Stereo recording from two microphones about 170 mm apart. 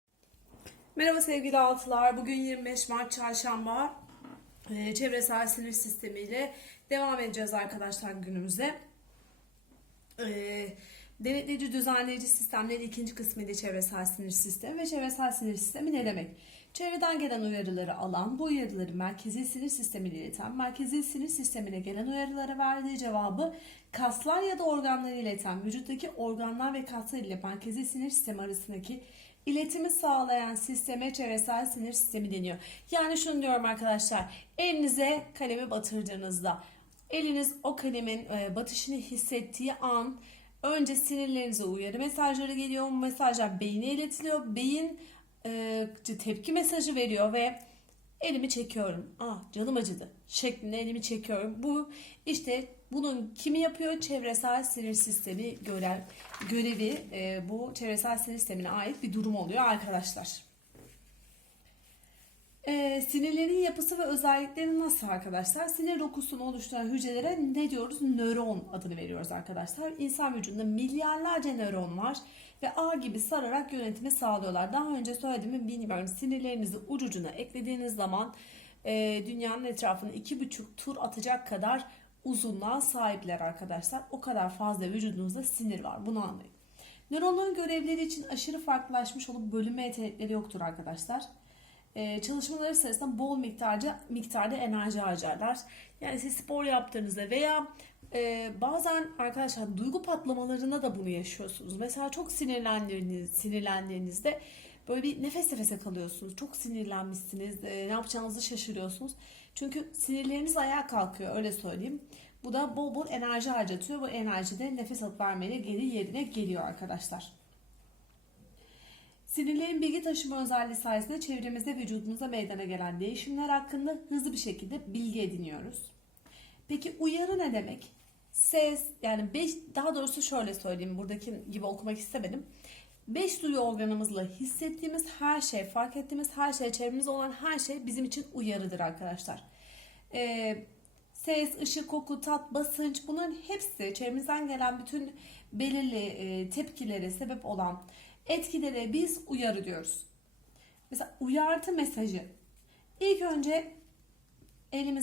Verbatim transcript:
Merhaba sevgili altılar. Bugün yirmi beş Mart Çarşamba. Ee, çevresel sinir sistemi ile devam edeceğiz arkadaşlar günümüze. Ee, denetleyici düzenleyici sistemlerin ikinci kısmıydı çevresel sinir sistemi ve çevresel sinir sistemi ne demek? Çevreden gelen uyarıları alan, bu uyarıları merkezi sinir sistemine ileten, merkezi sinir sistemine gelen uyarılara verdiği cevabı kaslar ya da organlara ileten, vücuttaki organlar ve kaslar ile merkezi sinir sistemi arasındaki İletimi sağlayan sisteme çevresel sinir sistemi deniyor. Yani şunu diyorum arkadaşlar, elinize kalemi batırdığınızda eliniz o kalemin batışını hissettiği an önce sinirlerinize uyarı mesajları geliyor. Bu mesajlar beyine iletiliyor. Beyin e, tepki mesajı veriyor ve elimi çekiyorum. Ah, canım acıdı şeklinde elimi çekiyorum. Bu işte bunun kimi yapıyor? Çevresel sinir sistemi görev, görevi e, bu çevresel sinir sistemine ait bir durum oluyor arkadaşlar. E, sinirlerin yapısı ve özellikleri nasıl arkadaşlar? Sinir dokusunu oluşturan hücrelere ne diyoruz? Nöron adını veriyoruz arkadaşlar. İnsan vücudunda milyarlarca nöron var ve ağ gibi sararak yönetimi sağlıyorlar. Daha önce söylediğimi bilmiyorum. Sinirlerinizi ucucuna eklediğiniz zaman e, dünyanın etrafını iki buçuk tur atacak kadar uzunluğa sahipler arkadaşlar. O kadar fazla vücudunuzda sinir var. Bunu anlayın. Nöronların görevleri için aşırı farklılaşmış olup bölünme yetenekleri yoktur arkadaşlar. Ee, çalışmaları sırasında bol miktarda, miktarda enerji harcarlar. Yani siz spor yaptığınızda veya e, bazen arkadaşlar duygu patlamalarında da bunu yaşıyorsunuz. Mesela çok sinirlendiğiniz, sinirlendiğinizde böyle bir nefes nefese kalıyorsunuz. Çok sinirlenmişsiniz. E, ne yapacağınızı şaşırıyorsunuz. Çünkü sinirleriniz ayağa kalkıyor, öyle söyleyeyim. Bu da bol bol enerji harcatıyor. Bu enerji de nefes alıp vermeyle geri yerine geliyor arkadaşlar. Sinirlerin bilgi taşıma özelliği sayesinde çevremizde vücudumuza meydana gelen değişimler hakkında hızlı bir şekilde bilgi ediniyoruz. Peki uyarı ne demek? Ses, yani beş, daha doğrusu şöyle söyleyeyim, buradaki gibi okumak istemedim. Beş duyu organımızla hissettiğimiz her şey, fark ettiğimiz her şey, çevremizde olan her şey bizim için uyarıdır arkadaşlar. Ee, ses, ışık, koku, tat, basınç, bunların hepsi çevremizden gelen bütün belirli e, tepkilere sebep olan etkilere biz uyarı diyoruz. Mesela uyartı mesajı. İlk önce elimiz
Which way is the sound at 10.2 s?
70° left (ahead or behind).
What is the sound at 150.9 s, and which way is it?
Speech, 40° left (ahead or behind).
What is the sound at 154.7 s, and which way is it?
Speech, 35° left (ahead or behind).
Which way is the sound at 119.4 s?
35° left (ahead or behind).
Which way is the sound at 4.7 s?
55° left (ahead or behind).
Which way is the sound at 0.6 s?
55° left (ahead or behind).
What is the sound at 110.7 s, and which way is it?
A woman's voice, 45° left (ahead or behind).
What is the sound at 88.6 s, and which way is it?
A woman's voice, 35° left (ahead or behind).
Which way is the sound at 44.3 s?
40° left (ahead or behind).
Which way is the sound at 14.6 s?
45° left (ahead or behind).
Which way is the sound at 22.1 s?
40° left (ahead or behind).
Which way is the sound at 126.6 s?
40° left (ahead or behind).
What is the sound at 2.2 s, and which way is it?
Speech, 70° left (ahead or behind).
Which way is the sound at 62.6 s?
50° left (ahead or behind).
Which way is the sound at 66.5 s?
40° left (ahead or behind).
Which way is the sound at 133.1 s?
45° left (ahead or behind).